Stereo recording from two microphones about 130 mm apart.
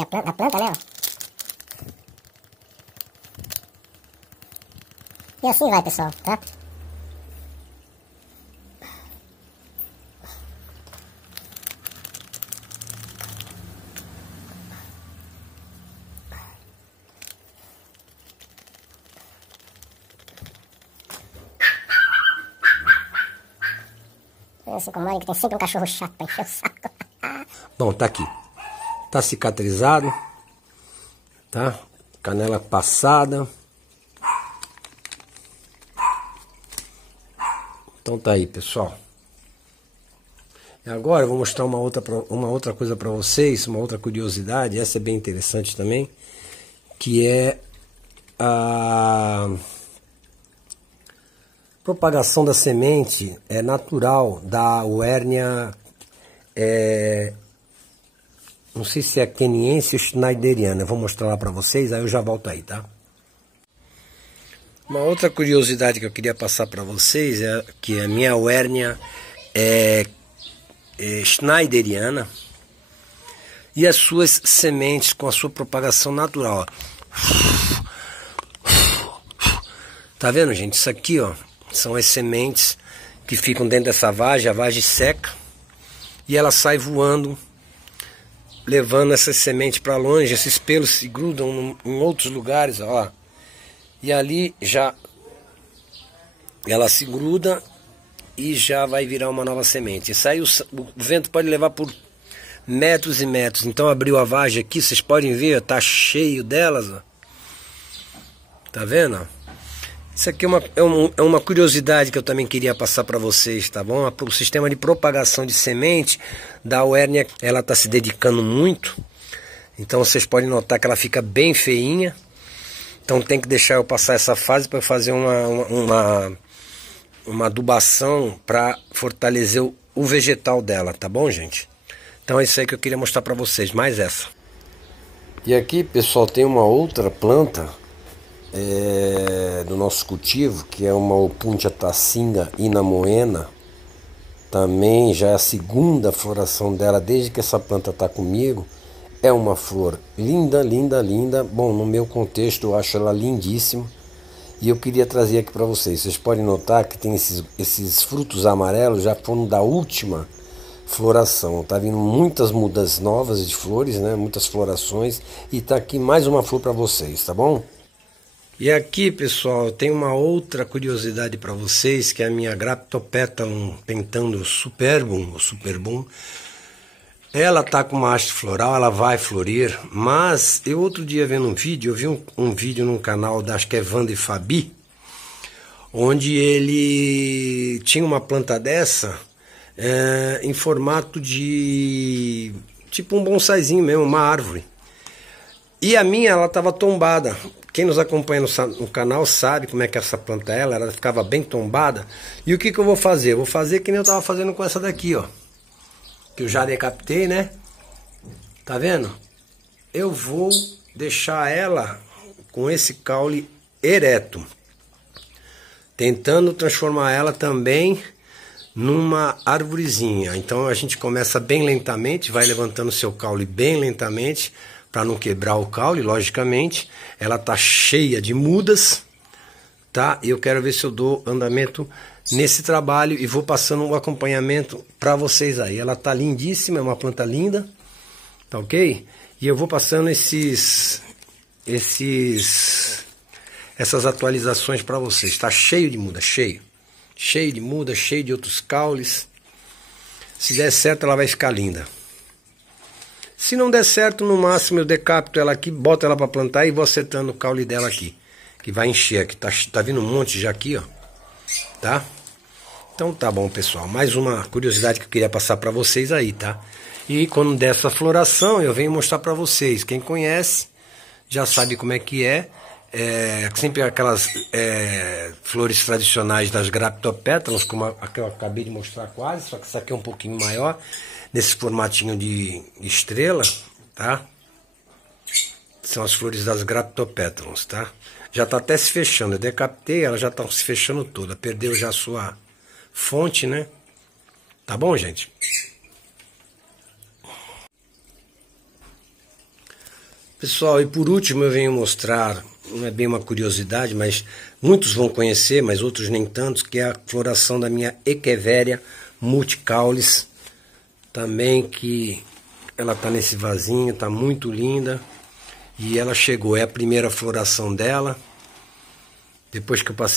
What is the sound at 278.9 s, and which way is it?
Speech, 45° left (ahead or behind).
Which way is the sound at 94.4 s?
10° left (ahead or behind).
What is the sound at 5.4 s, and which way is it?
Speech, 25° left (ahead or behind).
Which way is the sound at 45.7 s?
50° left (ahead or behind).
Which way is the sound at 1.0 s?
25° right (ahead or behind).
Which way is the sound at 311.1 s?
10° left (ahead or behind).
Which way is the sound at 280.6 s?
30° left (ahead or behind).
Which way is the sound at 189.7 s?
5° right (ahead or behind).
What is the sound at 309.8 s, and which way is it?
Speech, 30° left (ahead or behind).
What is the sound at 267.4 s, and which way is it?
Speech, 10° left (ahead or behind).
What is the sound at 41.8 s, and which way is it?
Speech, 20° left (ahead or behind).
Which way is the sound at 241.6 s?
15° left (ahead or behind).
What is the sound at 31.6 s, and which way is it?
Speech, centre (ahead or behind).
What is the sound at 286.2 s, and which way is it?
Speech, 10° left (ahead or behind).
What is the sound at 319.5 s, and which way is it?
Speech, 10° left (ahead or behind).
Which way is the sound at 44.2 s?
5° left (ahead or behind).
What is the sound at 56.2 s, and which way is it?
Speech, 10° right (ahead or behind).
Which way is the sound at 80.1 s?
Centre (ahead or behind).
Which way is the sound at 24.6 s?
Centre (ahead or behind).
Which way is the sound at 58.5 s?
10° right (ahead or behind).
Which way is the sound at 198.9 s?
10° right (ahead or behind).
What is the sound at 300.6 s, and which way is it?
Speech, centre (ahead or behind).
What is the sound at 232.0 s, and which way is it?
Speech, centre (ahead or behind).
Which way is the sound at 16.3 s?
15° left (ahead or behind).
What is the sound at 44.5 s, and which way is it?
Speech, 20° left (ahead or behind).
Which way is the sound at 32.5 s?
15° left (ahead or behind).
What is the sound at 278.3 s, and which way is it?
Speech, 65° left (ahead or behind).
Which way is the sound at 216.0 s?
Centre (ahead or behind).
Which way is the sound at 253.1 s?
10° left (ahead or behind).